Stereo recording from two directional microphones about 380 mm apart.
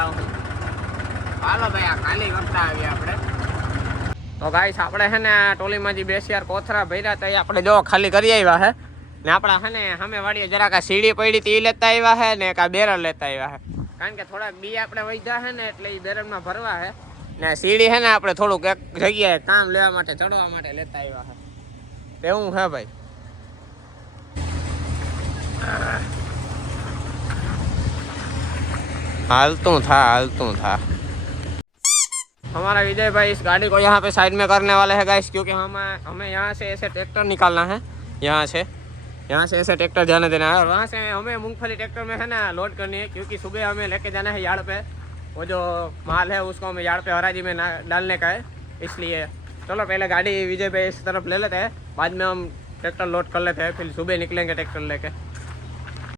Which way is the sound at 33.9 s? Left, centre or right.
Centre.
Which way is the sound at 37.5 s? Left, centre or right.
Centre.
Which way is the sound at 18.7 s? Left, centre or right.
Centre.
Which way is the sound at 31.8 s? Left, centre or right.
Centre.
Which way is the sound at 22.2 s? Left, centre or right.
Centre.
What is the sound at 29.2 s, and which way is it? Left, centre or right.
Speech, centre.